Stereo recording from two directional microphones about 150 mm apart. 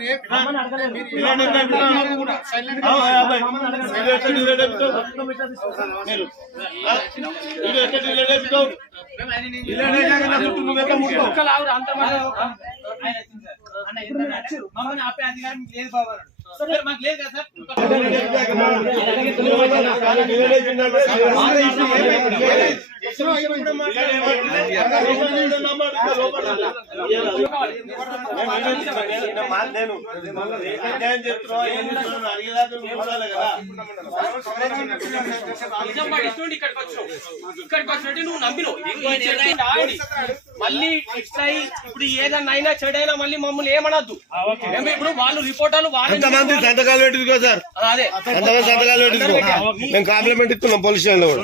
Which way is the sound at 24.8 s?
50° right (ahead or behind).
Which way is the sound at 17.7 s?
45° right (ahead or behind).